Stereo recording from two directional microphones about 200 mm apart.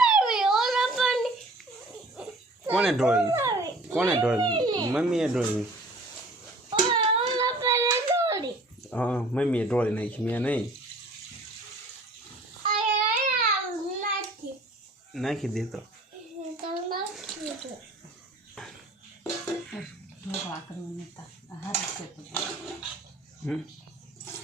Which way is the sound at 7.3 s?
15° right (ahead or behind).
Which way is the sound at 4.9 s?
5° right (ahead or behind).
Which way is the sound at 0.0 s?
5° right (ahead or behind).